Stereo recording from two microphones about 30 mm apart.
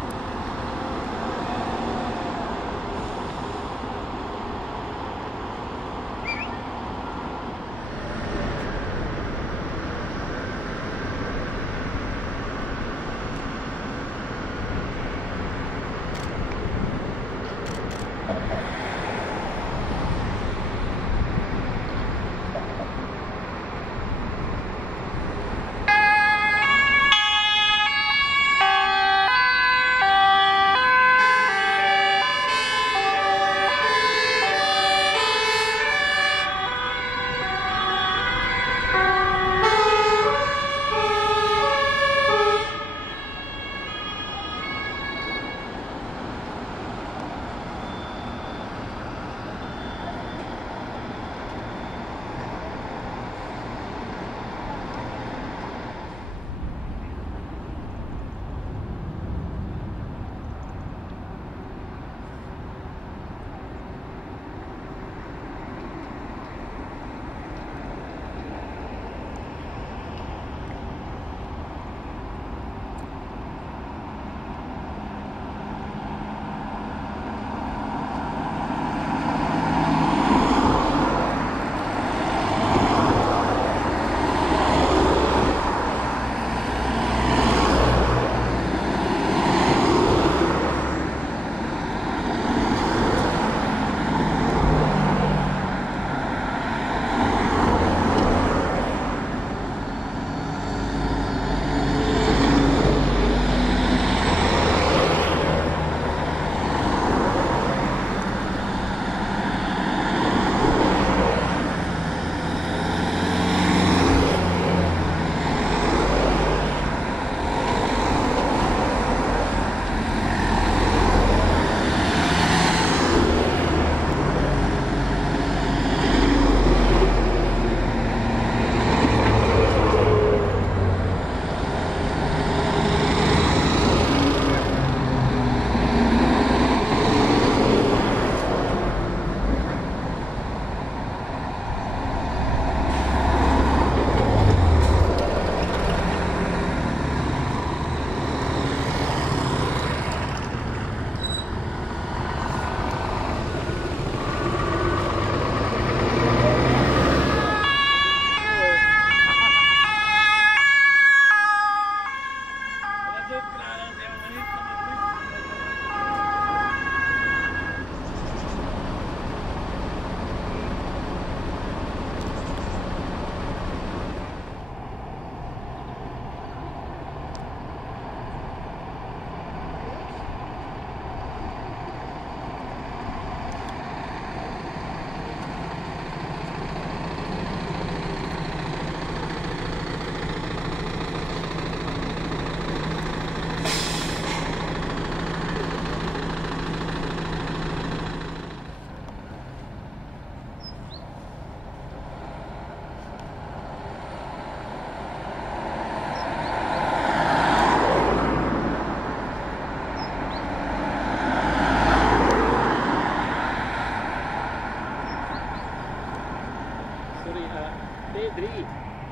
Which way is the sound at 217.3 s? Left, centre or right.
Centre.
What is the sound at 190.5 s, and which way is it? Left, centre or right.
Vehicle, left.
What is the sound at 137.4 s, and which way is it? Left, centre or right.
Vehicle, left.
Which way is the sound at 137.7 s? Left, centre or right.
Left.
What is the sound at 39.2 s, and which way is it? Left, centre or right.
Vehicle, left.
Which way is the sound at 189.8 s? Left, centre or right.
Left.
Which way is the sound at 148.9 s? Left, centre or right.
Left.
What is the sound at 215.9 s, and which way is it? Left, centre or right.
Vehicle, right.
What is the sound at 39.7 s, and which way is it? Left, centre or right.
Emergency vehicle, left.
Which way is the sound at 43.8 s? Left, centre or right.
Left.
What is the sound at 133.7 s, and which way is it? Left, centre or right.
Vehicle, left.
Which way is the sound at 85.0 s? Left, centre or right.
Left.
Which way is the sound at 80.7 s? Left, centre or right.
Left.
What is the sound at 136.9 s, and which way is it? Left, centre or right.
Train, centre.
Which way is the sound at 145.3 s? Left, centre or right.
Left.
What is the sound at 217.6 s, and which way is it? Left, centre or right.
Vehicle, right.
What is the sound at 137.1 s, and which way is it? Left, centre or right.
Vehicle, left.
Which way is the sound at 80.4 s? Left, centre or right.
Left.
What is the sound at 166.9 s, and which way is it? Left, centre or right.
Emergency vehicle, centre.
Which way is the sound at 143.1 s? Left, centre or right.
Centre.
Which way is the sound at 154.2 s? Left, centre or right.
Right.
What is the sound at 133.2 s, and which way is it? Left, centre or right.
Vehicle, centre.